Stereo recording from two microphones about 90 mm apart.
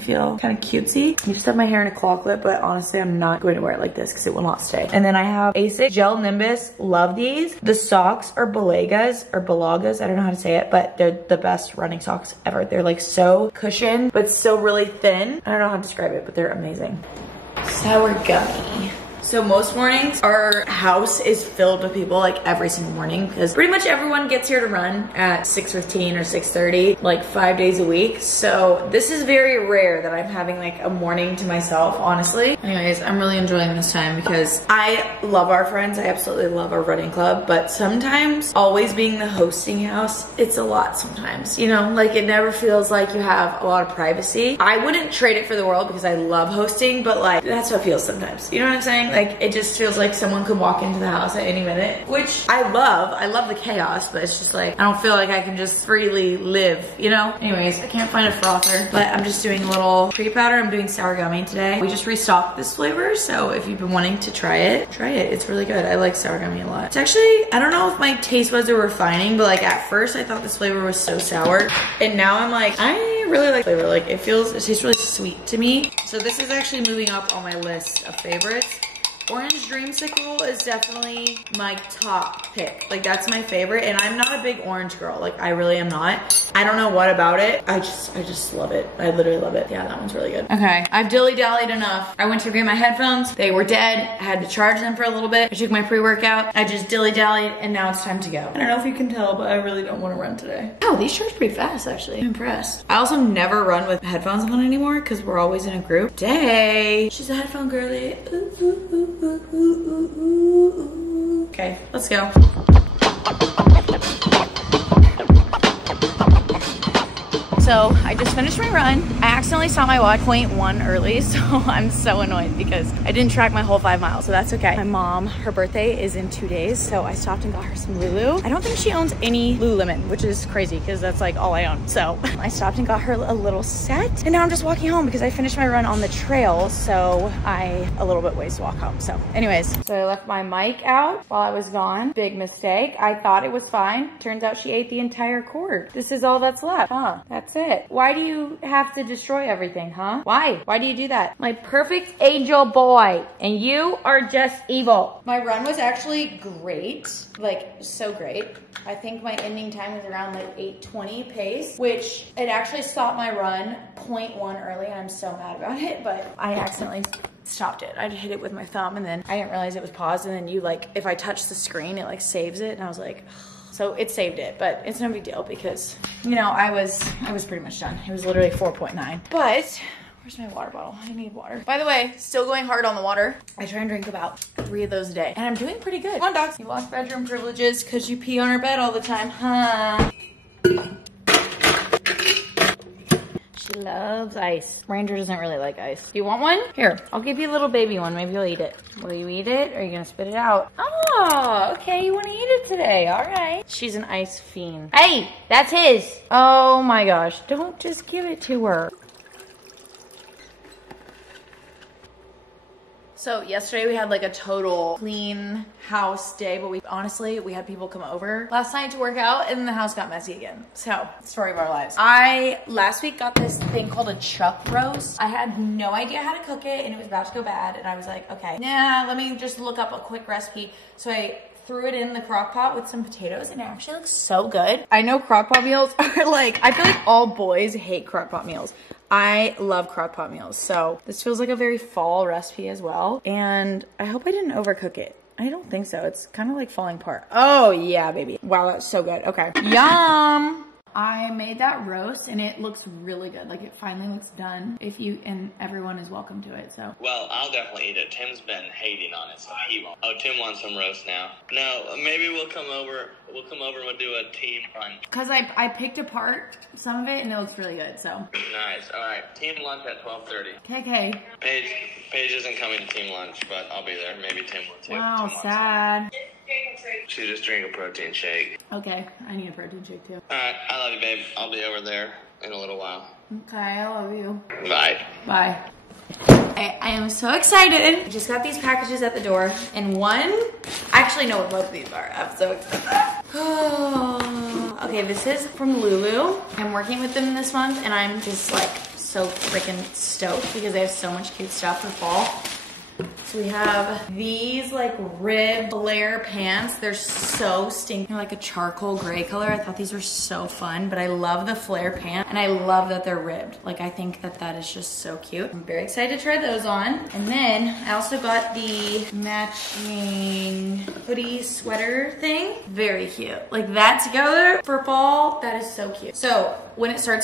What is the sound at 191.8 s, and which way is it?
Crushing, 20° right (ahead or behind).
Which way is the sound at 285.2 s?
25° left (ahead or behind).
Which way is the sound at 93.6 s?
10° right (ahead or behind).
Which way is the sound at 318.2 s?
10° right (ahead or behind).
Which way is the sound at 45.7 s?
15° right (ahead or behind).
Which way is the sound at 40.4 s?
15° right (ahead or behind).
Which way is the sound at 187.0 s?
15° right (ahead or behind).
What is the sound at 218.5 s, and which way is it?
A woman's voice, 15° right (ahead or behind).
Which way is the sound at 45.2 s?
5° right (ahead or behind).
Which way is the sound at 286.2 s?
15° right (ahead or behind).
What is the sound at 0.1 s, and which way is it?
Speech, 25° right (ahead or behind).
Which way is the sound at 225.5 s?
20° right (ahead or behind).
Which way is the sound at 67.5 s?
10° right (ahead or behind).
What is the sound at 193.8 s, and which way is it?
A woman's voice, 20° left (ahead or behind).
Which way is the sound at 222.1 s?
10° left (ahead or behind).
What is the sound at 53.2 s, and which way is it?
A woman's voice, 20° right (ahead or behind).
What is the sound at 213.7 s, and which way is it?
A woman's voice, 15° left (ahead or behind).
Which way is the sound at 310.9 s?
Centre (ahead or behind).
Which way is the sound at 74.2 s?
5° right (ahead or behind).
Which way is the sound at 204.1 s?
10° right (ahead or behind).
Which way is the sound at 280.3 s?
5° left (ahead or behind).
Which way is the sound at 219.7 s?
5° right (ahead or behind).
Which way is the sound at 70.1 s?
15° right (ahead or behind).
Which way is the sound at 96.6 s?
10° left (ahead or behind).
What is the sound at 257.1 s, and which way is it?
A man's voice, 10° left (ahead or behind).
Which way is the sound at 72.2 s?
Centre (ahead or behind).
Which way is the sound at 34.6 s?
Centre (ahead or behind).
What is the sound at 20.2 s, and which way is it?
Speech, 20° right (ahead or behind).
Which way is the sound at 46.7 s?
10° right (ahead or behind).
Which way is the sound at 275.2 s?
20° left (ahead or behind).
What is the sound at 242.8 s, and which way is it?
Speech, 35° right (ahead or behind).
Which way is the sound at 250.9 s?
20° left (ahead or behind).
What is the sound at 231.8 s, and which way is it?
A woman's voice, 20° right (ahead or behind).